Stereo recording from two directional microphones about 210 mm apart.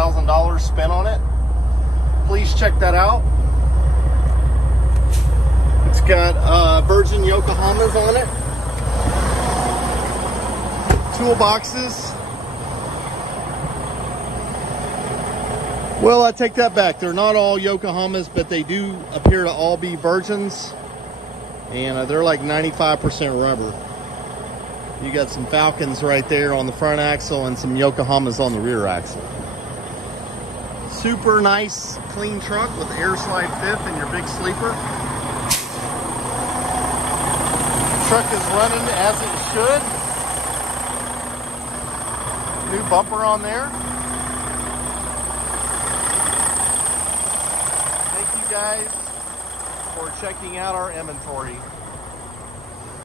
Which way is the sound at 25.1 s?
20° right (ahead or behind).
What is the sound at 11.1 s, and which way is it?
Speech, 15° right (ahead or behind).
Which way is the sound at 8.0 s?
50° right (ahead or behind).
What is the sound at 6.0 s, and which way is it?
Speech, 20° right (ahead or behind).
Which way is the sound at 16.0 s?
15° right (ahead or behind).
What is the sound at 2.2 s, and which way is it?
Vehicle, 20° right (ahead or behind).